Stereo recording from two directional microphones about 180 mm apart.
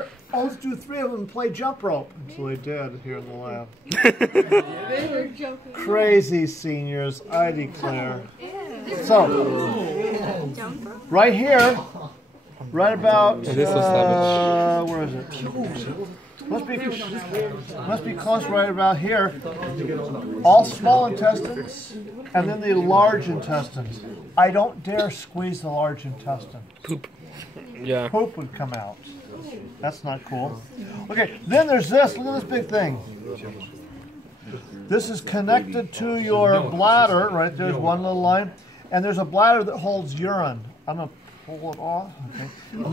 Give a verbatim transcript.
Let's do three of them play jump rope. So they did here in the lab. They were joking. Crazy seniors, I declare. So, right here, right about, uh, where is it? Must be, must be close right about here. All small intestines, and then the large intestines. I don't dare squeeze the large intestine. Poop. Yeah. Poop would come out. That's not cool. Okay, then there's this. Look at this big thing. This is connected to your bladder. Right there's one little line. And there's a bladder that holds urine. I'm going to pull it off. Okay.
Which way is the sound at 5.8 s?
15° left (ahead or behind).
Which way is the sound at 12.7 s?
5° left (ahead or behind).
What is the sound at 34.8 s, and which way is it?
A man's voice, 20° left (ahead or behind).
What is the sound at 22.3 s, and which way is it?
Speech, 5° left (ahead or behind).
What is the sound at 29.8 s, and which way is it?
A man's voice, 20° left (ahead or behind).